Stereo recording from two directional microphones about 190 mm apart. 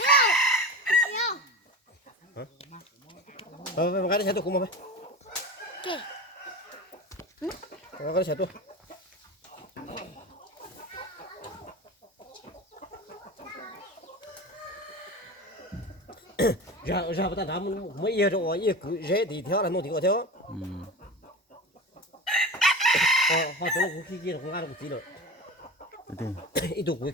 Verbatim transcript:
เออมันก็ได้ใช้ตัวคุมมาไหมเก๋มันก็ได้ใช้ตัวra ra bắt đầu làm mấy giờ rồi giờ cứ dễ thì theo là nó thì có theo ờ họ tụi nó cũng khi kia không ăn được tí rồi ít đủ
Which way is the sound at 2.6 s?
35° left (ahead or behind).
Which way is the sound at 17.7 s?
50° left (ahead or behind).